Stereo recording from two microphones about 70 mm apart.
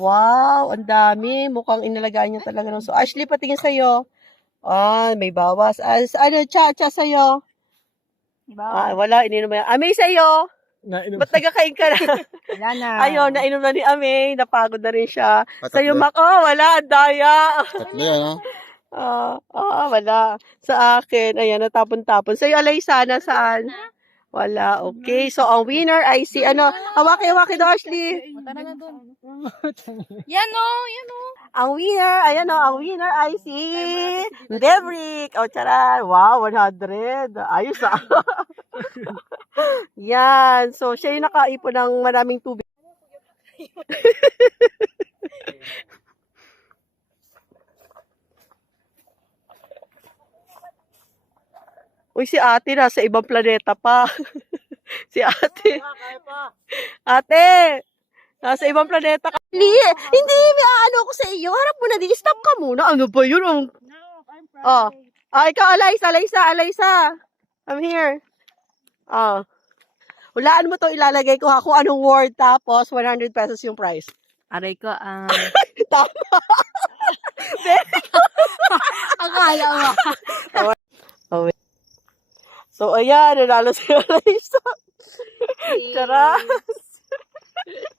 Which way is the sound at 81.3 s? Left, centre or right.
Centre.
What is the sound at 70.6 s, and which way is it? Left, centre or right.
Speech, left.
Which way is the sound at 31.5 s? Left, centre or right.
Left.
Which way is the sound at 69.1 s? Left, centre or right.
Left.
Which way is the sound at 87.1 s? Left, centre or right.
Centre.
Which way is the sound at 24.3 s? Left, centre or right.
Left.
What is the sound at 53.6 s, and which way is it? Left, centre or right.
Speech, centre.